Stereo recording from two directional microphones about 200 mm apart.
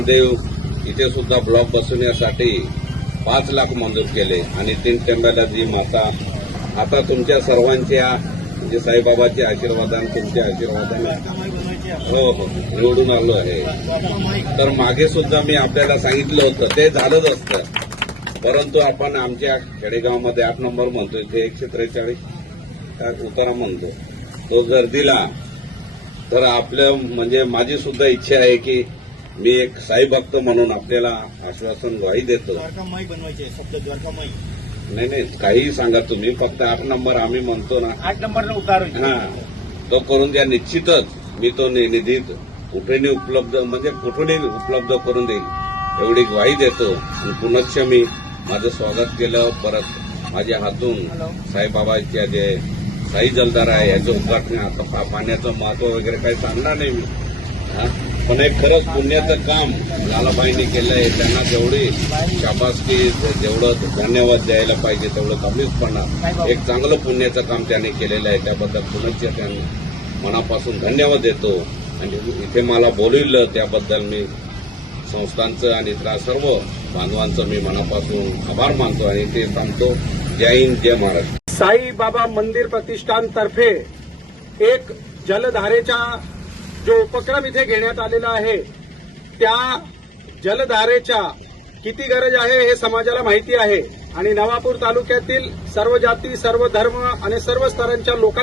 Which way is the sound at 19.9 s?
55° right (ahead or behind).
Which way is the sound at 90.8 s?
25° right (ahead or behind).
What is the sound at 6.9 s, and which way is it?
Speech, 55° right (ahead or behind).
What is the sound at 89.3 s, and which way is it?
A man's voice, 25° right (ahead or behind).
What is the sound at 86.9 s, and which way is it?
Speech, 25° right (ahead or behind).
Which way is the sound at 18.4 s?
55° right (ahead or behind).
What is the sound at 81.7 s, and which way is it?
Speech, 25° right (ahead or behind).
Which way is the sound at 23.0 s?
55° right (ahead or behind).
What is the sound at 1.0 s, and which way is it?
Speech, 60° right (ahead or behind).